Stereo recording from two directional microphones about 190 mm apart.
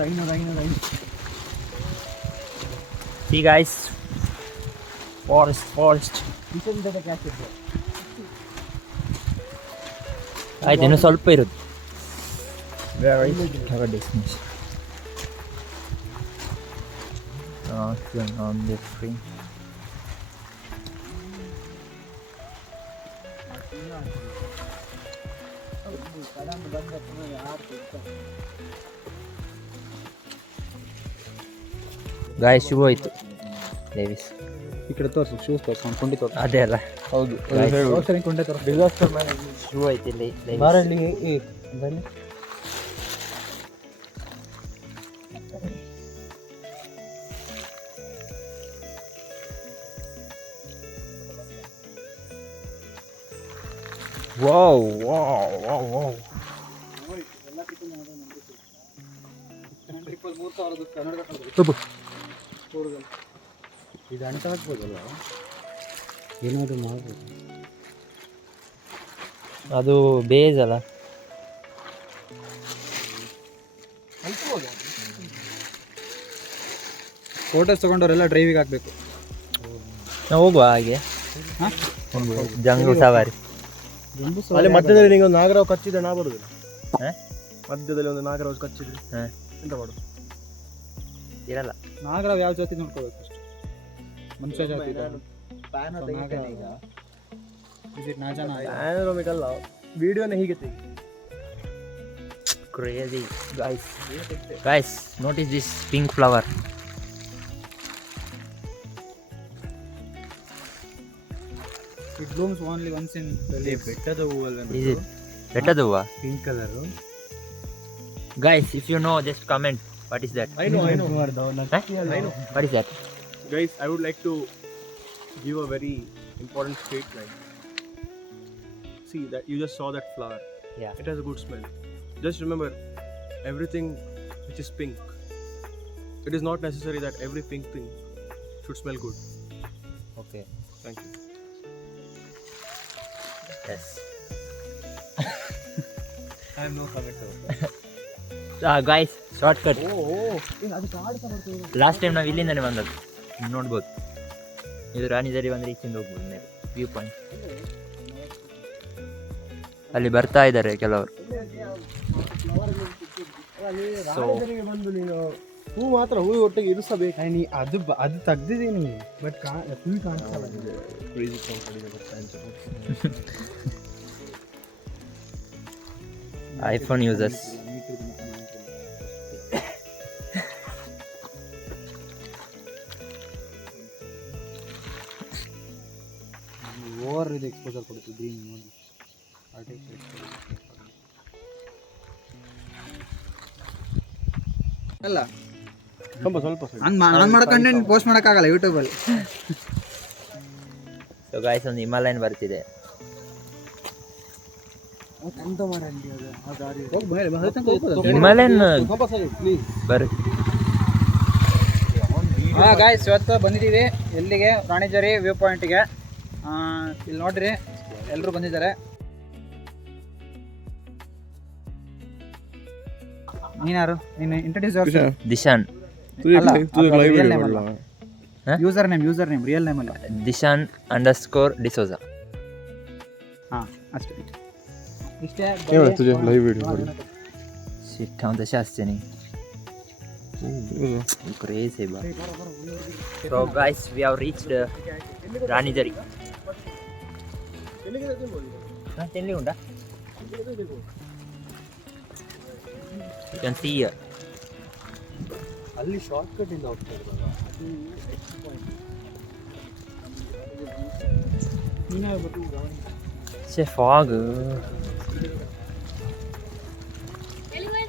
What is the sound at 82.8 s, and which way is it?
Speech, 10° right (ahead or behind).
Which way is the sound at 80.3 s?
25° right (ahead or behind).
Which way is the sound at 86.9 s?
15° right (ahead or behind).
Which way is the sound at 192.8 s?
5° right (ahead or behind).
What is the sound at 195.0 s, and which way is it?
Speech, 50° left (ahead or behind).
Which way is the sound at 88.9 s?
10° right (ahead or behind).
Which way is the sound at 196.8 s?
60° left (ahead or behind).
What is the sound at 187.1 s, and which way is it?
Cricket, centre (ahead or behind).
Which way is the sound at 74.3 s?
55° left (ahead or behind).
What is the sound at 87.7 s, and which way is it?
Speech, 20° right (ahead or behind).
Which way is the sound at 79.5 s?
20° right (ahead or behind).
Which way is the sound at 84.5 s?
50° left (ahead or behind).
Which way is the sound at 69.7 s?
35° right (ahead or behind).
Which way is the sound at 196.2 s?
5° left (ahead or behind).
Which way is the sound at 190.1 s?
5° left (ahead or behind).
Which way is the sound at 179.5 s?
5° left (ahead or behind).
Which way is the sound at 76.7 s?
55° left (ahead or behind).